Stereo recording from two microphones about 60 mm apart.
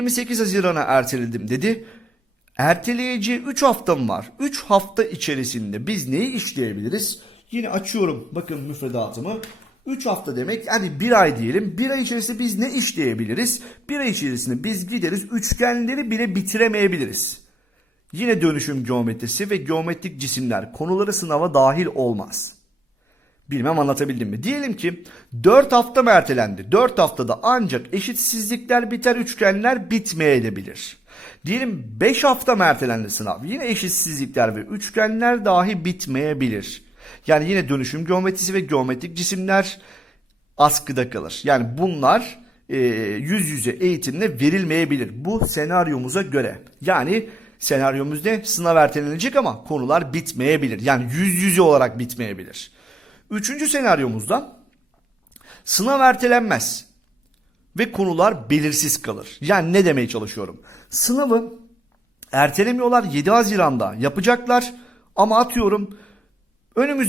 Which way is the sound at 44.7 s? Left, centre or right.
Left.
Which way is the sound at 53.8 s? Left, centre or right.
Left.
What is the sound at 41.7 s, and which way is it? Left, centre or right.
Speech, left.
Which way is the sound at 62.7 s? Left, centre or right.
Centre.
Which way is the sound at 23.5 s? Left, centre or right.
Left.